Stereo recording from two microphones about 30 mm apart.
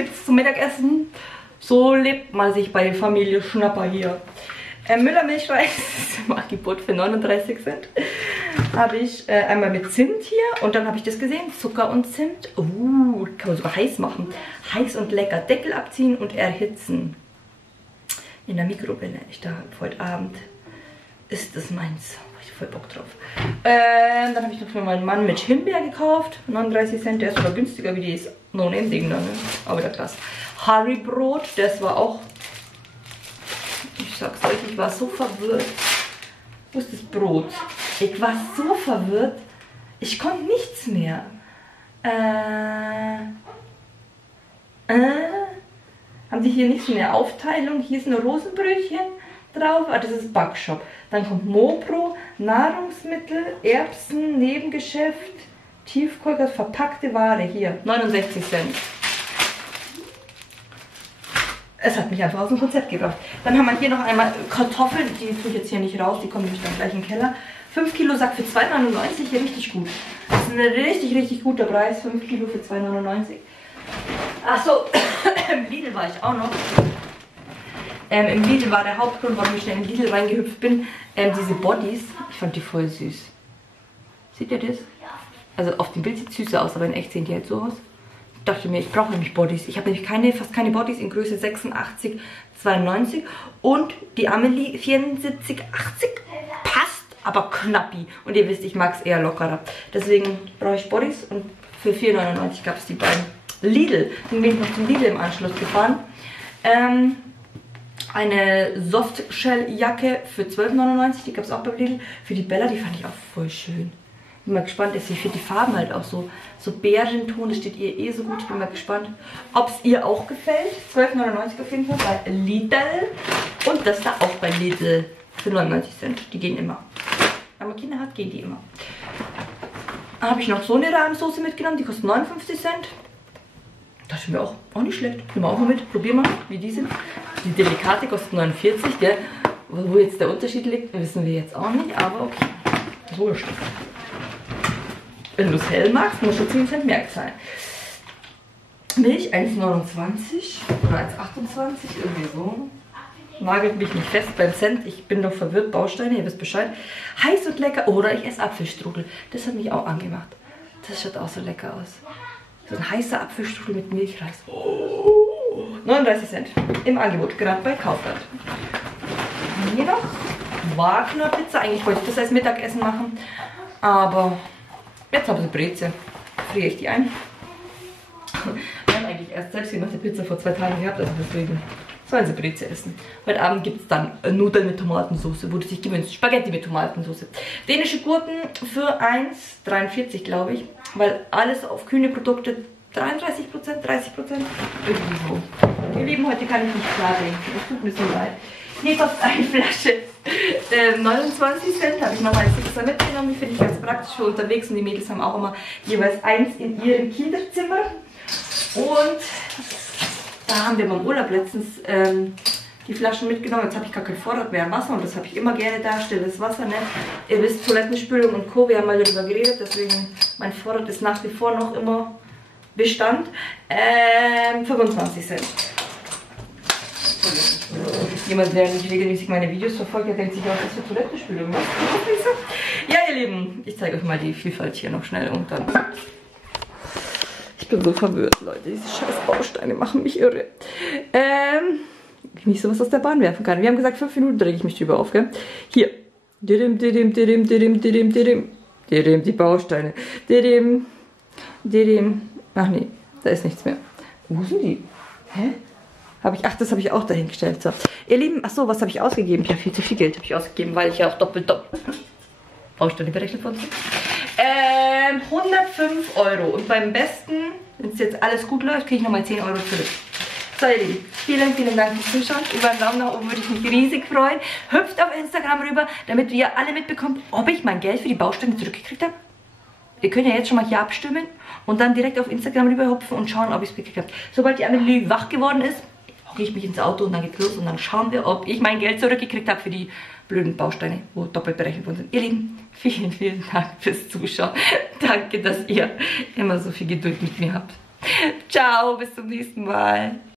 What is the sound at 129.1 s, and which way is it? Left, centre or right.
Speech, centre.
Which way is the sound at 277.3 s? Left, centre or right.
Centre.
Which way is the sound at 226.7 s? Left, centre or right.
Right.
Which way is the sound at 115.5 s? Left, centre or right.
Centre.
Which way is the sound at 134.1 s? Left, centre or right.
Centre.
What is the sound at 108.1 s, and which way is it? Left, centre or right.
Speech, centre.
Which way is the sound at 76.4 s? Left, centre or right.
Right.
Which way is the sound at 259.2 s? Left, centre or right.
Left.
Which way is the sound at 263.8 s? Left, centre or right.
Centre.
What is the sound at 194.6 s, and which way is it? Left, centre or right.
Speech, right.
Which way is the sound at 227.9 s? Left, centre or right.
Centre.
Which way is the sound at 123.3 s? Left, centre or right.
Right.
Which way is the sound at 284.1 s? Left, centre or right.
Centre.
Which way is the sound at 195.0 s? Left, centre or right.
Centre.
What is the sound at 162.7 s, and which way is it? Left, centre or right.
Speech, centre.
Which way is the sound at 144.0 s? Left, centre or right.
Centre.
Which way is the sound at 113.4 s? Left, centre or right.
Centre.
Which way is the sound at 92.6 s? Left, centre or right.
Centre.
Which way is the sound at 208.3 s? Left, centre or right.
Centre.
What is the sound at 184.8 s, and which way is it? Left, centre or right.
A woman's voice, centre.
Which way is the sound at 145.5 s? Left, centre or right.
Centre.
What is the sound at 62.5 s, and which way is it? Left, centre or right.
Speech, right.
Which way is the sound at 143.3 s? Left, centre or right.
Centre.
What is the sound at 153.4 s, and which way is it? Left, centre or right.
Speech, centre.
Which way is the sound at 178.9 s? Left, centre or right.
Centre.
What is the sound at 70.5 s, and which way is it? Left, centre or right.
Speech, centre.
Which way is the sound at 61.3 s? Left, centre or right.
Centre.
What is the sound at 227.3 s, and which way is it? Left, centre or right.
Dog, centre.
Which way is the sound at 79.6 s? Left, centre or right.
Centre.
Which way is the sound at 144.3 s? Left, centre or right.
Right.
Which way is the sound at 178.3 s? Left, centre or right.
Centre.